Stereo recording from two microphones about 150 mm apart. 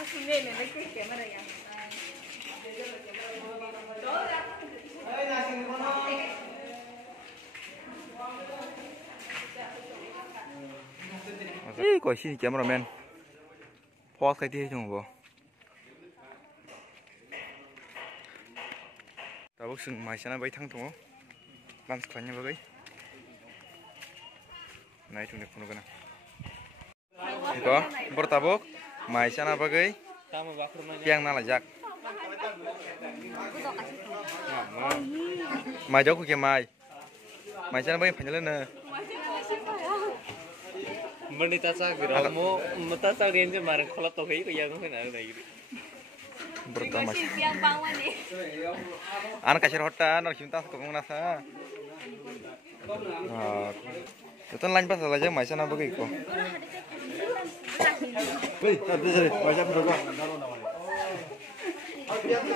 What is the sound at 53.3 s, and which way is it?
Speech, 10° left (ahead or behind).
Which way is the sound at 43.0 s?
50° right (ahead or behind).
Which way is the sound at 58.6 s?
45° left (ahead or behind).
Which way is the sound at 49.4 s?
5° right (ahead or behind).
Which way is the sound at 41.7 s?
70° right (ahead or behind).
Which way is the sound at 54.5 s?
5° right (ahead or behind).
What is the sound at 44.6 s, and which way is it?
Speech, 90° right.